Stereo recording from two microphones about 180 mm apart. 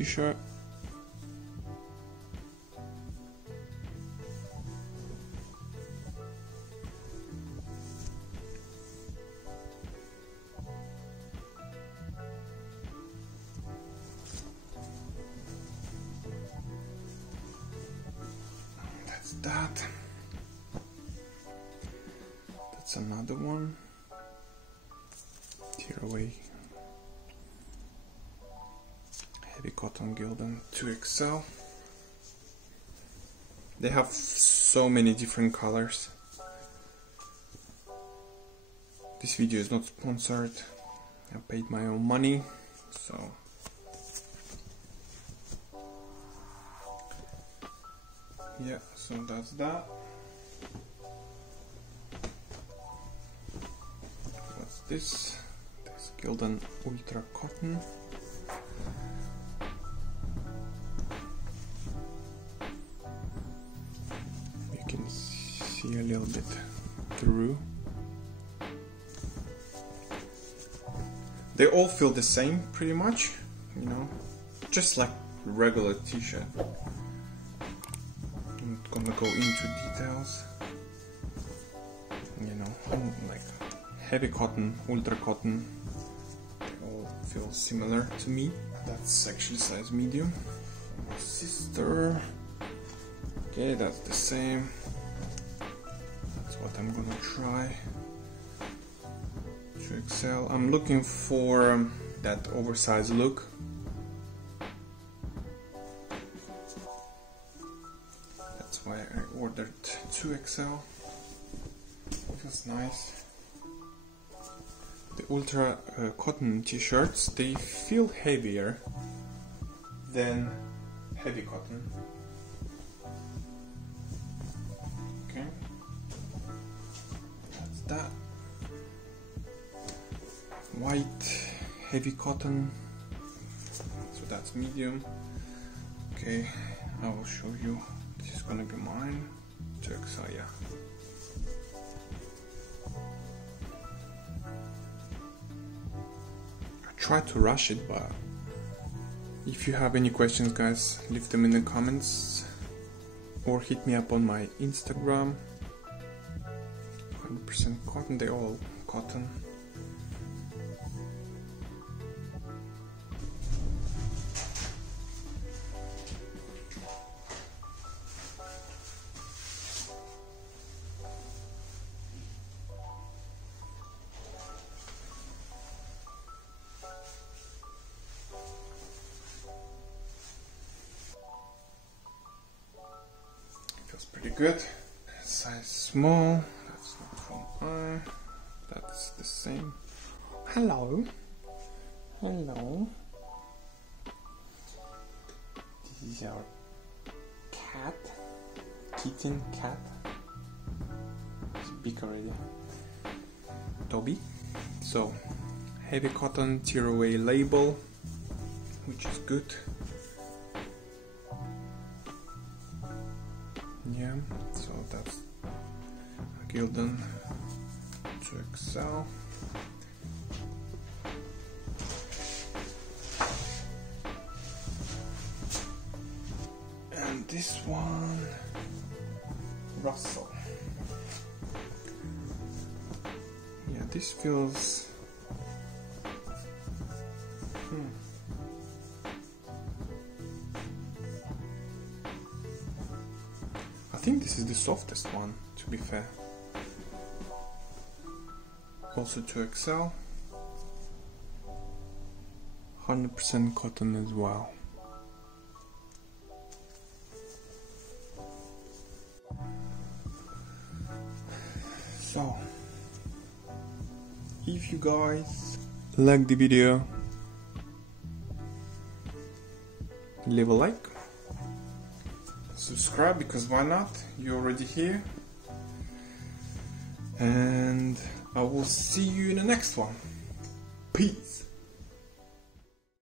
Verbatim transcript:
T-shirt. That's that. That's another one. Tearaway Heavy Cotton Gildan two X L. They have so many different colors. This video is not sponsored. I paid my own money, so yeah, so that's that. What's this? This Gildan Ultra Cotton. You can see a little bit through. They all feel the same pretty much, you know, just like regular t-shirt. I'm not gonna go into details, you know, like heavy cotton, ultra cotton, they all feel similar to me. That's actually size medium. My sister, okay, that's the same. That's what I'm gonna try. two X L. I'm looking for um, that oversized look. That's why I ordered two X L. Feels nice. The ultra uh, cotton t-shirts, they feel heavier than heavy cotton. Okay, that's that. White heavy cotton, so that's medium. Okay, I will show you. This is gonna be mine. two X L, yeah. I tried to rush it, but if you have any questions, guys, leave them in the comments or hit me up on my Instagram. one hundred percent cotton, they all cotton. Pretty good. Size small. That's not from I. That's the same. Hello. Hello. This is our cat. Kitten cat. It's big already. Toby. So, heavy cotton tearaway label, which is good. Yeah, so that's a Gildan two X L. And this one, Russell. Yeah, this feels... Hmm. I think this is the softest one, to be fair. Also two X L. one hundred percent cotton as well. So, if you guys like the video, leave a like. Subscribe, because why not? You're already here. And I will see you in the next one. Peace.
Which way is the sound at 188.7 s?
60° right (ahead or behind).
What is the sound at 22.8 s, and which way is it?
Music, 60° right (ahead or behind).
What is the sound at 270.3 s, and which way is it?
Speech, 65° right (ahead or behind).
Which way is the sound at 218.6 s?
65° right (ahead or behind).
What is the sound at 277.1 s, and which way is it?
Speech, 65° right (ahead or behind).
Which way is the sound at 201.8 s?
30° right (ahead or behind).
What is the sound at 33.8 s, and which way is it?
Speech, 65° right (ahead or behind).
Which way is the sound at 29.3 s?
55° right (ahead or behind).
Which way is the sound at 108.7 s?
65° right (ahead or behind).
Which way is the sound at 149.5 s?
65° right (ahead or behind).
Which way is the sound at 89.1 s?
65° right (ahead or behind).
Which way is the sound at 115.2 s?
55° right (ahead or behind).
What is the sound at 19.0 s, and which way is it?
Music, 60° right (ahead or behind).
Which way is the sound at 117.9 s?
60° right (ahead or behind).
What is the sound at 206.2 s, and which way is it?
Speech, 65° right (ahead or behind).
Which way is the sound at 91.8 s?
55° right (ahead or behind).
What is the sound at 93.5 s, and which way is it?
Speech, 40° right (ahead or behind).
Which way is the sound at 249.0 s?
65° right (ahead or behind).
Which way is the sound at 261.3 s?
55° right (ahead or behind).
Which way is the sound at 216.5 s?
70° right (ahead or behind).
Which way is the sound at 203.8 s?
70° right (ahead or behind).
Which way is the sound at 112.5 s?
60° right (ahead or behind).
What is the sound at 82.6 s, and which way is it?
Music, 50° right (ahead or behind).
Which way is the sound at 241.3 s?
Centre (ahead or behind).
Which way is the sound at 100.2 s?
60° right (ahead or behind).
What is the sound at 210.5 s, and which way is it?
Music, centre (ahead or behind).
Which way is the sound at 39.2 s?
65° right (ahead or behind).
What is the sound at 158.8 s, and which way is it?
Speech, 75° right (ahead or behind).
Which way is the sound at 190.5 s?
60° right (ahead or behind).